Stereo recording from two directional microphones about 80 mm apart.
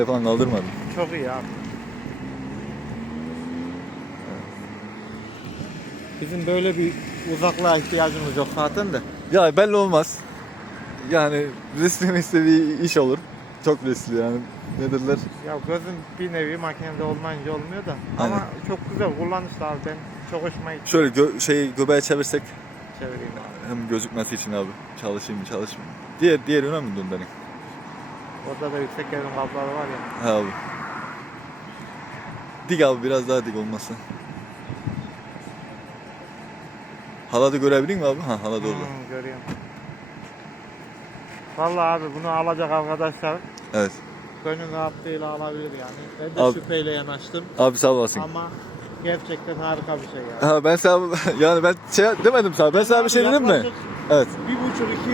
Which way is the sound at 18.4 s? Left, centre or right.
Right.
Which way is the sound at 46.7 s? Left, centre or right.
Left.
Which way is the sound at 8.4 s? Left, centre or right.
Left.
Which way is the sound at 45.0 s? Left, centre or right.
Left.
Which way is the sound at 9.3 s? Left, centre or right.
Centre.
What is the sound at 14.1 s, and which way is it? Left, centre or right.
Speech, centre.